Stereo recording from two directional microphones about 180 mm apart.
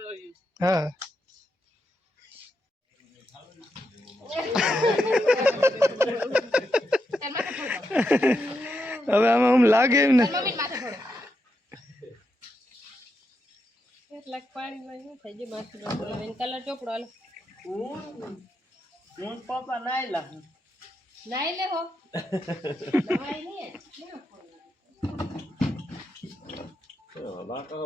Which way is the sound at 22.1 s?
20° left (ahead or behind).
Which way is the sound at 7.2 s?
20° right (ahead or behind).